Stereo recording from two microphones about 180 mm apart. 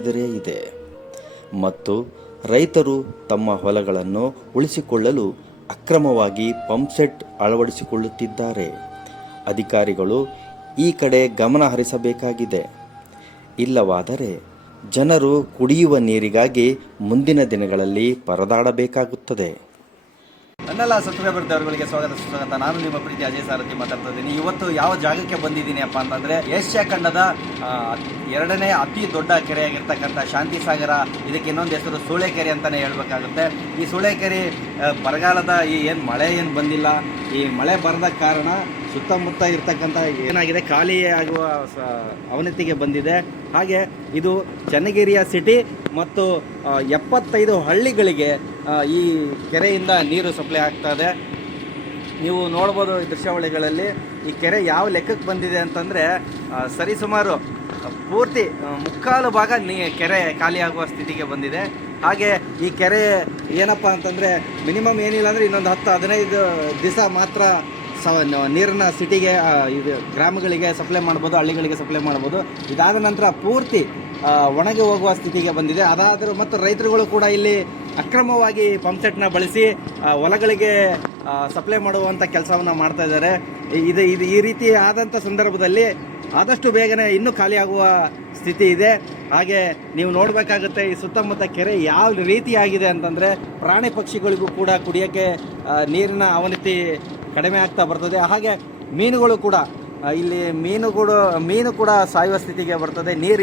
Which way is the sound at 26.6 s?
30° right (ahead or behind).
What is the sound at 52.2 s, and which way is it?
Speech, 20° left (ahead or behind).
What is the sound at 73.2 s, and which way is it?
A man's voice, 45° left (ahead or behind).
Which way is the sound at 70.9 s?
40° left (ahead or behind).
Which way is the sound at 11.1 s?
30° right (ahead or behind).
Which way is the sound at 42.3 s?
45° left (ahead or behind).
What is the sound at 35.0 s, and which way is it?
Speech, 10° left (ahead or behind).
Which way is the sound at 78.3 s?
50° left (ahead or behind).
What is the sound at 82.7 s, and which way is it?
A man's voice, 50° left (ahead or behind).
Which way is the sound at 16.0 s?
40° right (ahead or behind).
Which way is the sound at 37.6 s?
35° left (ahead or behind).